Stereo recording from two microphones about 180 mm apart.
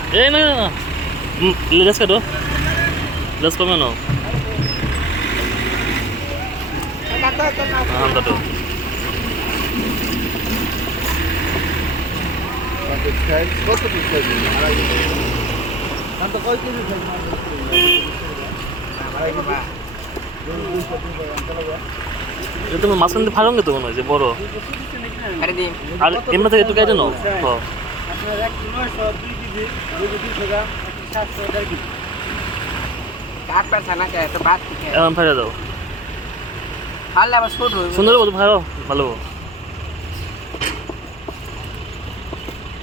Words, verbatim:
Eh, na na. Lilas ka do? Lilas pa mo. Ah, anda do. কত piece খাইছেন? আড়াই KG. দাম তো কয় কেজি খাইছেন? আড়াই কেজি। দুইশো তিনশো গ্রাম চলবে। এটা তো মাছ কিন্তু ভালো তো মনে হয় যে বড়। আরে দিন। আর এমনি থেকে একটু কেটে নাও। হ্যাঁ। আপনার এক নয়শো দুই কেজি, দুইশো গ্রাম, সাতশো দেড় কেজি। কাট পার ছানা কে তো বাদ কি? এমন ফেলে দাও। আল্লাহ আবার ছোট হইবে। সুন্দর বল ভালো, ভালো।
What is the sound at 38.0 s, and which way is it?
Speech, 15° right (ahead or behind).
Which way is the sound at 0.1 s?
5° right (ahead or behind).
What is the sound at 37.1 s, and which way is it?
Speech, 25° left (ahead or behind).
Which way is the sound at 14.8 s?
50° left (ahead or behind).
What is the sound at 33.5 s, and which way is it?
Speech, 30° left (ahead or behind).